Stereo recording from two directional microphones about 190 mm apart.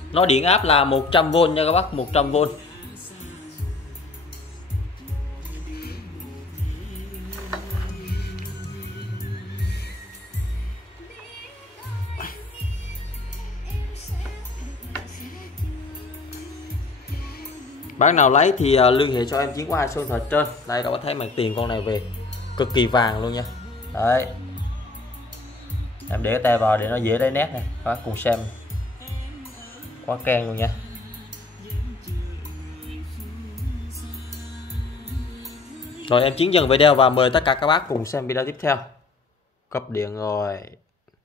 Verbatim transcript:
Nó điện áp là một trăm vôn nha các bác, một trăm vôn. Bác nào lấy thì uh, liên hệ cho em Chiến qua hai số điện thoại trên. Đây đâu có thấy mặt tiền con này về cực kỳ vàng luôn nha. Đấy, em để tay vào để nó dễ lấy nét này, các bác cùng xem. Quá keng luôn nha. Rồi em Chiến dừng video và mời tất cả các bác cùng xem video tiếp theo. Cấp điện rồi.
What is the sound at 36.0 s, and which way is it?
A man's voice, 25° left (ahead or behind).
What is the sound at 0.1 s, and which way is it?
Speech, 35° left (ahead or behind).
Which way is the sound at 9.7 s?
60° left (ahead or behind).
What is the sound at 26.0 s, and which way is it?
A man's voice, 10° left (ahead or behind).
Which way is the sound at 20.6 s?
25° left (ahead or behind).